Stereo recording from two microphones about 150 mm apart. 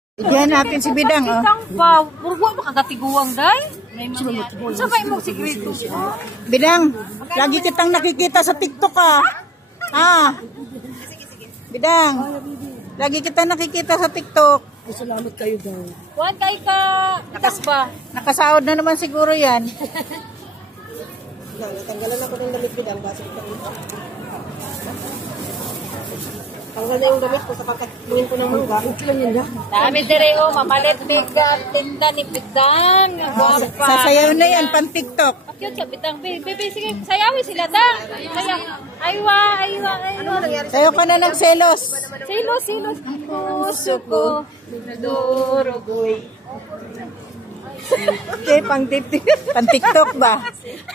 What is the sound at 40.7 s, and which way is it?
Speech, 30° left (ahead or behind).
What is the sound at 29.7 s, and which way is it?
Speech, 10° left (ahead or behind).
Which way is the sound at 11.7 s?
20° left (ahead or behind).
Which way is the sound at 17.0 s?
25° right (ahead or behind).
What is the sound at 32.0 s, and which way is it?
Speech, 35° left (ahead or behind).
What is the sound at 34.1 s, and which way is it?
Speech, 55° left (ahead or behind).